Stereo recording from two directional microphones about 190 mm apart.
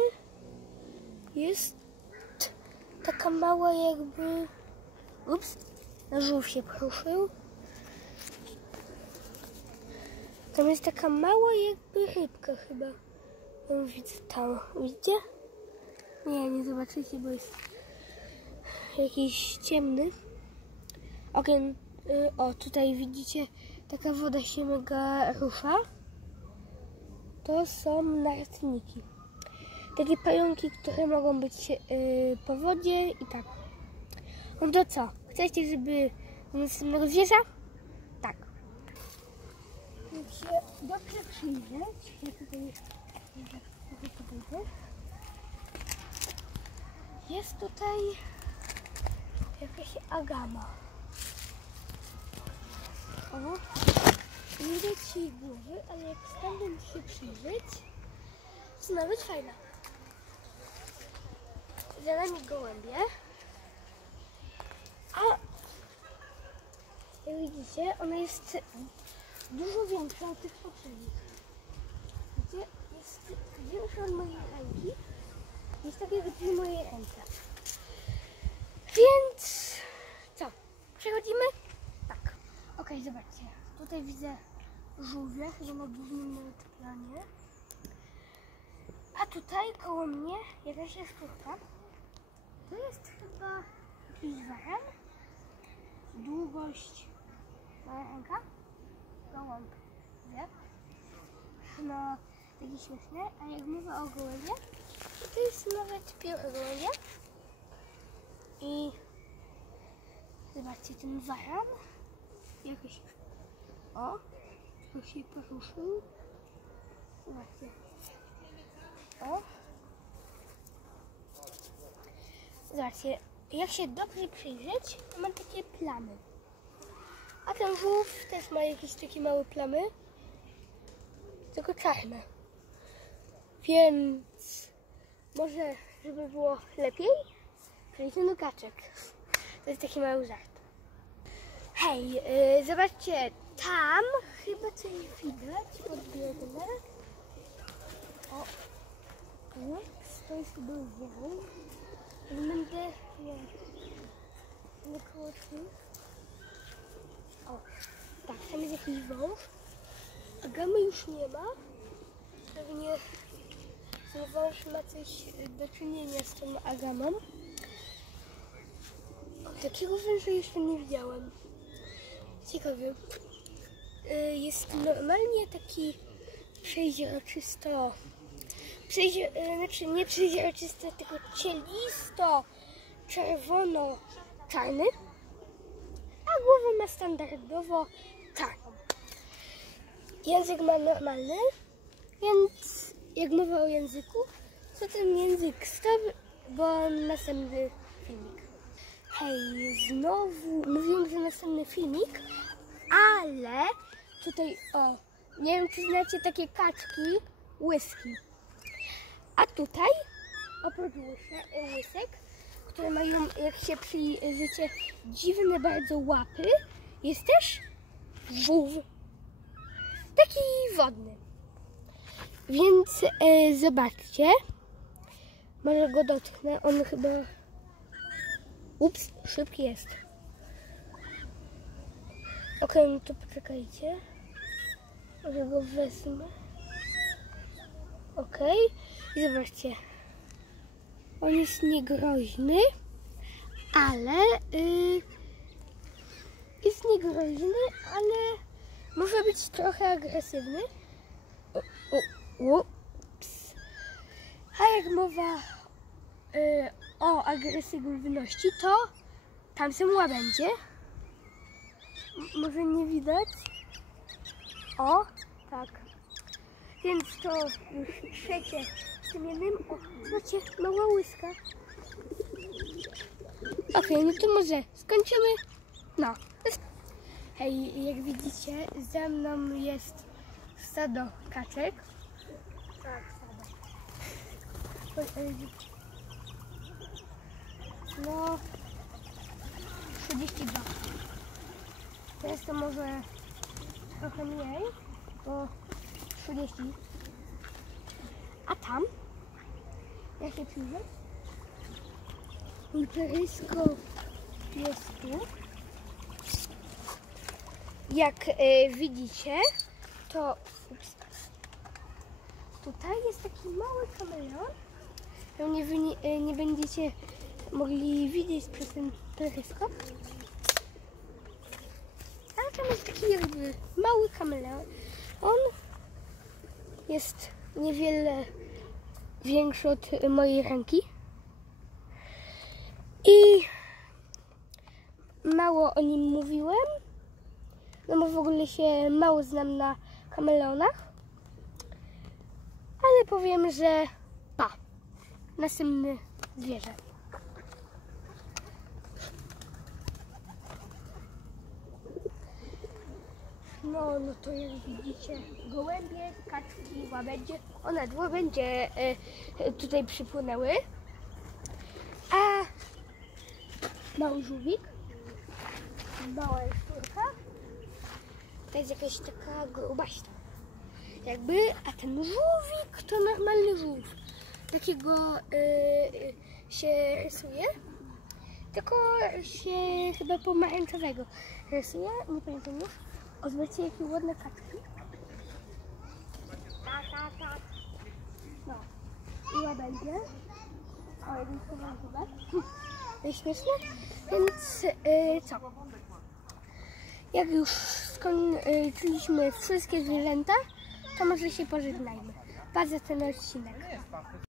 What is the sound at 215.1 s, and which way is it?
Speech, 55° right (ahead or behind).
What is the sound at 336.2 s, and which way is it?
Speech, 20° right (ahead or behind).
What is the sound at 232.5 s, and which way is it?
Speech, 45° right (ahead or behind).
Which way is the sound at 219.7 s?
45° right (ahead or behind).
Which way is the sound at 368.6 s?
45° right (ahead or behind).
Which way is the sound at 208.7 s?
55° right (ahead or behind).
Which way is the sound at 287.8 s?
Centre (ahead or behind).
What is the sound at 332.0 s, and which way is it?
Snort, 10° right (ahead or behind).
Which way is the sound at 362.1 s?
5° right (ahead or behind).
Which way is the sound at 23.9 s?
25° right (ahead or behind).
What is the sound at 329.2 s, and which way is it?
Speech, 40° right (ahead or behind).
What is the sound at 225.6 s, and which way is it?
Speech, 40° right (ahead or behind).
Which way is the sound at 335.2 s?
15° right (ahead or behind).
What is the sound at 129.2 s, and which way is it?
Speech, 30° right (ahead or behind).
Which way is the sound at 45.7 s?
40° left (ahead or behind).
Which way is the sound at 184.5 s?
15° right (ahead or behind).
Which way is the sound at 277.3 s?
10° right (ahead or behind).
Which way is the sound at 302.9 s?
30° left (ahead or behind).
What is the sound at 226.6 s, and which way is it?
Speech, 55° right (ahead or behind).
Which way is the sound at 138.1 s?
20° right (ahead or behind).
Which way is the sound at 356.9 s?
10° right (ahead or behind).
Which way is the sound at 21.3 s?
40° right (ahead or behind).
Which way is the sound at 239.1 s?
40° right (ahead or behind).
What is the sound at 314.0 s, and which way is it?
Speech, 35° left (ahead or behind).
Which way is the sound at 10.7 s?
50° right (ahead or behind).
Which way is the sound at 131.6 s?
30° right (ahead or behind).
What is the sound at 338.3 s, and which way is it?
Speech, 15° right (ahead or behind).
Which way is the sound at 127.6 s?
10° right (ahead or behind).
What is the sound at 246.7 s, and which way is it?
A child's voice, 15° left (ahead or behind).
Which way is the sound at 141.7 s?
10° right (ahead or behind).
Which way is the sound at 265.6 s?
50° left (ahead or behind).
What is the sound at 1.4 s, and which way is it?
A woman's voice, 45° right (ahead or behind).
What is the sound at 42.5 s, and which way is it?
Speech, 45° left (ahead or behind).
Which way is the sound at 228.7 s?
45° right (ahead or behind).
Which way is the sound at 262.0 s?
35° left (ahead or behind).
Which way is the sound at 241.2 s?
40° right (ahead or behind).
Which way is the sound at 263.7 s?
45° left (ahead or behind).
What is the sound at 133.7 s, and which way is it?
Speech, 40° right (ahead or behind).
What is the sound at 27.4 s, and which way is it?
Speech, 30° right (ahead or behind).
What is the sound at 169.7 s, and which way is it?
Speech, 25° right (ahead or behind).